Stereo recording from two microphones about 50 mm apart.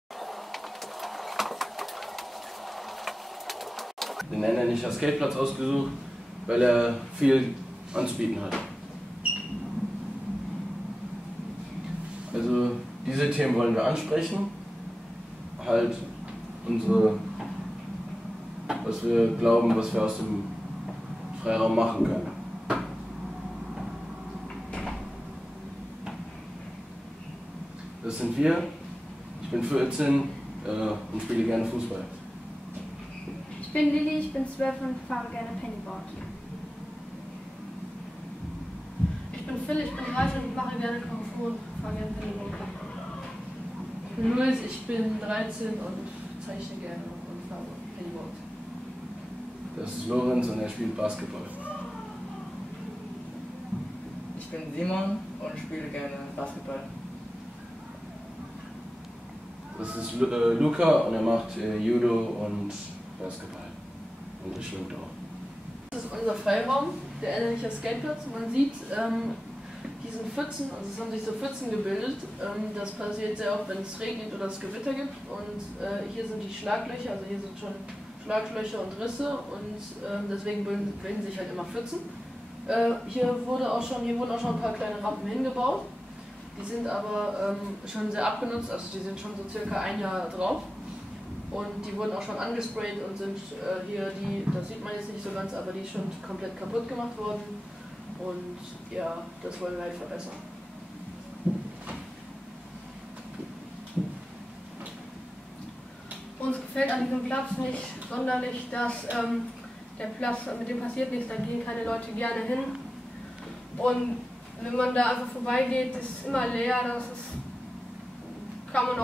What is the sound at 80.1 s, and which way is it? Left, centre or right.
A man's voice, centre.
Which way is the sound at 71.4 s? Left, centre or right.
Centre.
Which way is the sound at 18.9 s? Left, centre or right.
Centre.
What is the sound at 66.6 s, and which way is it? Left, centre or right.
Speech, centre.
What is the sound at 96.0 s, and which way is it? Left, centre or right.
Speech, centre.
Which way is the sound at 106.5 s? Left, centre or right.
Left.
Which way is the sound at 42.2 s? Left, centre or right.
Centre.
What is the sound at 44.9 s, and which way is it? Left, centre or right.
Speech, right.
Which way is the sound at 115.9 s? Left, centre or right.
Left.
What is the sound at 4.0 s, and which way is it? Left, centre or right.
Speech, centre.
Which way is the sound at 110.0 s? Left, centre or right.
Centre.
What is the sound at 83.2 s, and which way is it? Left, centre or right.
A man's voice, centre.